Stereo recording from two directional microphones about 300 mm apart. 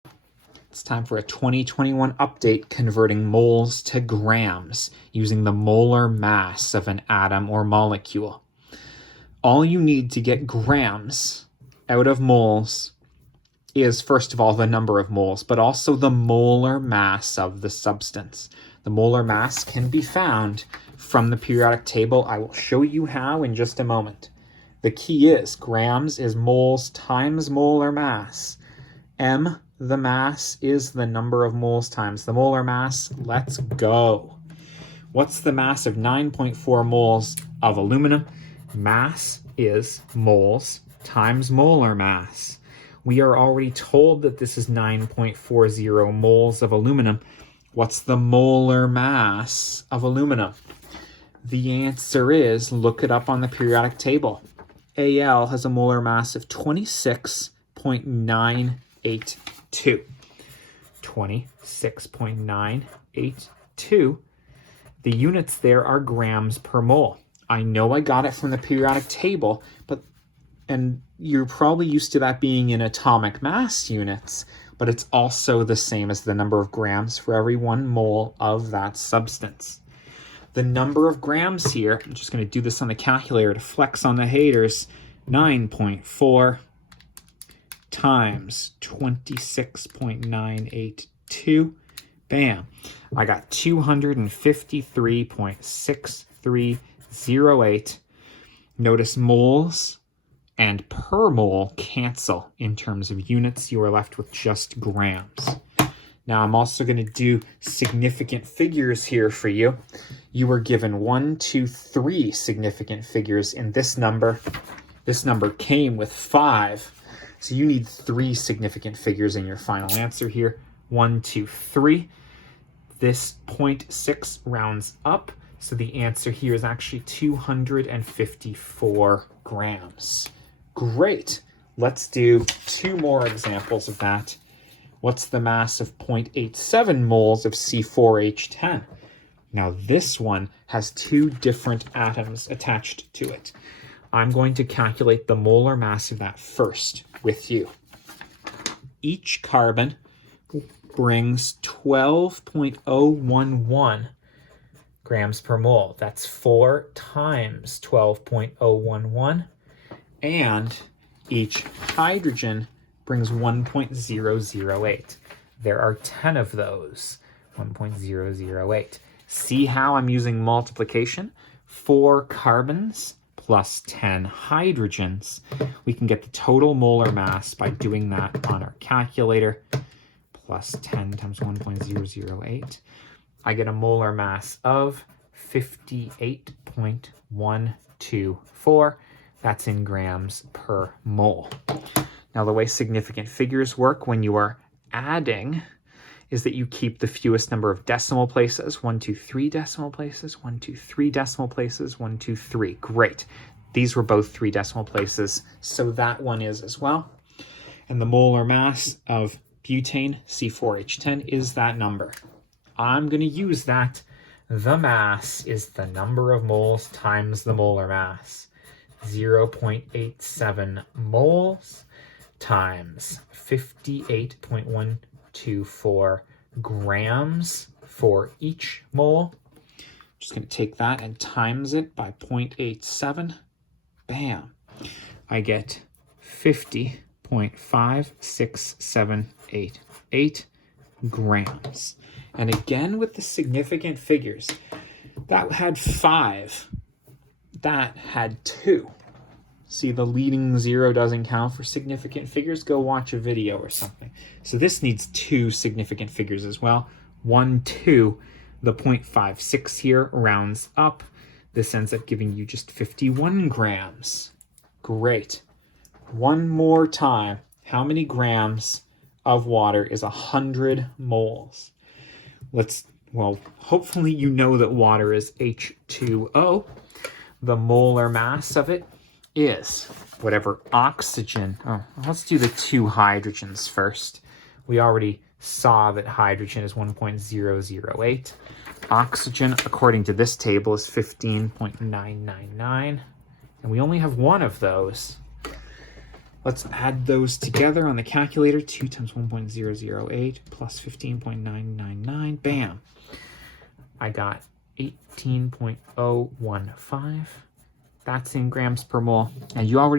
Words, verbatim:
It's time for a twenty twenty-one update converting moles to grams using the molar mass of an atom or molecule. All you need to get grams out of moles is, first of all, the number of moles, but also the molar mass of the substance. The molar mass can be found from the periodic table. I will show you how in just a moment. The key is grams is moles times molar mass. M, the mass, is the number of moles times the molar mass. Let's go. What's the mass of nine point four moles of aluminum? Mass is moles times molar mass. We are already told that this is nine point four zero moles of aluminum. What's the molar mass of aluminum? The answer is, look it up on the periodic table. Al has a molar mass of twenty-six point nine eight two. twenty-six point nine eight two. The units there are grams per mole. I know I got it from the periodic table, but and you're probably used to that being in atomic mass units, but it's also the same as the number of grams for every one mole of that substance. The number of grams here, I'm just going to do this on the calculator to flex on the haters, nine point four times twenty-six point nine eight two. Bam. I got two hundred fifty-three point six three zero eight. Notice moles and per mole cancel in terms of units. You are left with just grams. Now I'm also going to do significant figures here for you. You were given one, two, three significant figures in this number. This number came with five. So you need three significant figures in your final answer here. One, two, three. This zero point six rounds up. So the answer here is actually two hundred fifty-four grams. Great. Let's do two more examples of that. What's the mass of zero point eight seven moles of C four H ten? Now this one has two different atoms attached to it. I'm going to calculate the molar mass of that first with you. Each carbon brings twelve point zero one one grams per mole. That's four times twelve point zero one one. and each hydrogen brings one point zero zero eight. There are ten of those, one point zero zero eight. See how I'm using multiplication? Four carbons plus ten hydrogens. We can get the total molar mass by doing that on our calculator. Plus ten times one point zero zero eight. I get a molar mass of fifty-eight point one two four. That's in grams per mole. Now, the way significant figures work when you are adding is that you keep the fewest number of decimal places. One, two, three decimal places. One, two, three decimal places. One, two, three. Great. These were both three decimal places, so that one is as well. And the molar mass of butane, C four H ten, is that number. I'm going to use that. The mass is the number of moles times the molar mass. zero point eight seven moles times fifty-eight point one two four grams for each mole. I'm just going to take that and times it by zero point eight seven. Bam. I get fifty point five six seven eight eight grams. And again, with the significant figures, that had five. That had two. See, the leading zero doesn't count for significant figures. Go watch a video or something. So this needs two significant figures as well. One, two. The zero point five six here rounds up. This ends up giving you just fifty-one grams. Great. One more time. How many grams of water is one hundred moles? Let's, well, hopefully you know that water is H two O. The molar mass of it is whatever oxygen. Oh, let's do the two hydrogens first. We already saw that hydrogen is one point zero zero eight. Oxygen, according to this table, is fifteen point nine nine nine. And we only have one of those. Let's add those together on the calculator. two times one point zero zero eight plus fifteen point nine nine nine. Bam. I got eighteen point zero one five. That's in grams per mole. And you already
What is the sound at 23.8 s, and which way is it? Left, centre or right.
Speech, centre.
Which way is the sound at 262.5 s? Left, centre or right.
Left.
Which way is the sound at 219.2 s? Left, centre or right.
Left.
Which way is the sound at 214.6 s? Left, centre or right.
Left.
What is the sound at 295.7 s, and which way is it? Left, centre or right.
Speech, centre.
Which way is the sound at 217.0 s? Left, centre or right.
Left.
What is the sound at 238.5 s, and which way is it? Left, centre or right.
Speech, left.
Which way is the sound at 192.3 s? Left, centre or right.
Centre.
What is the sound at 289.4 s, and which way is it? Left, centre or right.
Speech, centre.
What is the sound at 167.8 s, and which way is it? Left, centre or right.
Speech, left.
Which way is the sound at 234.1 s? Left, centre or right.
Centre.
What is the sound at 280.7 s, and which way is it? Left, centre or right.
Speech, centre.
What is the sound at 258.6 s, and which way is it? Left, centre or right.
Speech, left.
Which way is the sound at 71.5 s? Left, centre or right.
Centre.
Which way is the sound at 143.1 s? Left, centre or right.
Left.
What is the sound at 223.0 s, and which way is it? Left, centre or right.
Speech, left.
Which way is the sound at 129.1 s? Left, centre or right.
Left.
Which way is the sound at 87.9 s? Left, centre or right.
Left.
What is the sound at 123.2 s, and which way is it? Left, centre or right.
Speech, left.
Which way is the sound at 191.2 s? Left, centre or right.
Left.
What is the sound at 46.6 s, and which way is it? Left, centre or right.
Speech, left.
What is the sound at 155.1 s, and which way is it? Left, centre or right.
Speech, left.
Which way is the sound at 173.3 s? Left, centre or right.
Left.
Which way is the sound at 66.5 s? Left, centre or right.
Left.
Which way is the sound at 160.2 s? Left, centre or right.
Left.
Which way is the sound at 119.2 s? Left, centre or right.
Centre.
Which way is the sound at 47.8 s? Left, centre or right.
Left.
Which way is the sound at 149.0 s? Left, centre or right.
Left.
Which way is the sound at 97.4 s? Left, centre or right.
Left.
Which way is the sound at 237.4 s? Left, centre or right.
Left.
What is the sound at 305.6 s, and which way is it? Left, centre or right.
Speech, centre.